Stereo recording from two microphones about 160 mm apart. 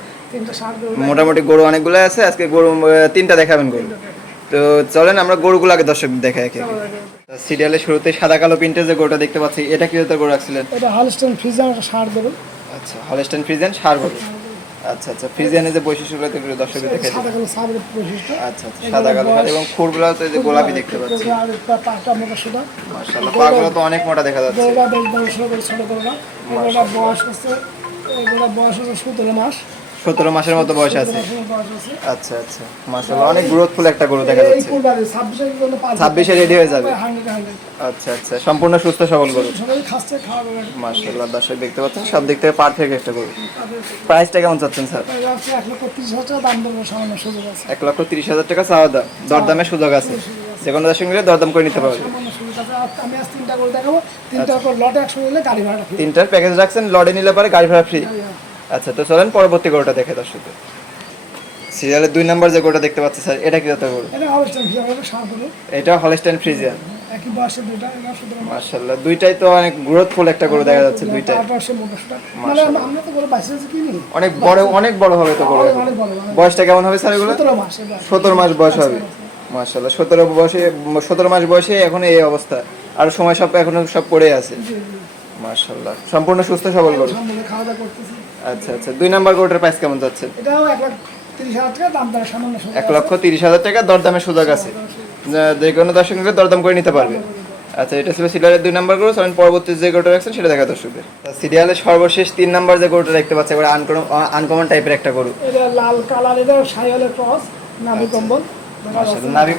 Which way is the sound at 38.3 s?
10° right (ahead or behind).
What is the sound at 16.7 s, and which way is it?
Speech, 60° right (ahead or behind).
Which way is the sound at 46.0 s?
75° right (ahead or behind).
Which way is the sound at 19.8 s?
5° right (ahead or behind).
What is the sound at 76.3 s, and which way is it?
Speech, 15° right (ahead or behind).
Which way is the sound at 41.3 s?
20° right (ahead or behind).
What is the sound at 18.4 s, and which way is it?
Speech, 15° right (ahead or behind).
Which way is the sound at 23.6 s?
5° right (ahead or behind).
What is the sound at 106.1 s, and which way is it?
Speech, 40° left (ahead or behind).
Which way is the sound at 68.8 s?
10° right (ahead or behind).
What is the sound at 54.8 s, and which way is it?
A woman's voice, 90° right.